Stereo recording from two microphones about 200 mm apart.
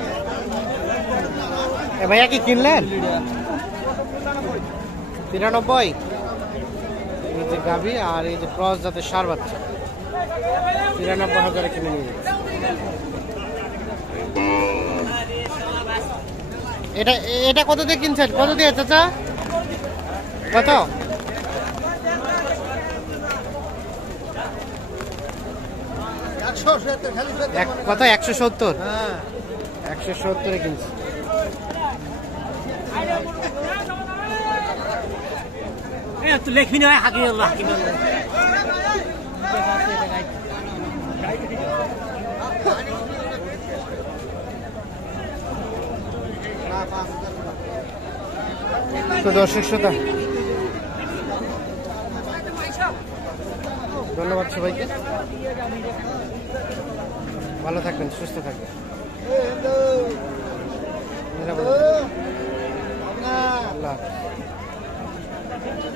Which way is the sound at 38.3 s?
55° left (ahead or behind).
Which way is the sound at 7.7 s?
5° right (ahead or behind).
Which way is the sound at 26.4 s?
25° left (ahead or behind).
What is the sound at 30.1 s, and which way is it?
Speech, 10° right (ahead or behind).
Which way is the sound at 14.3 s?
25° left (ahead or behind).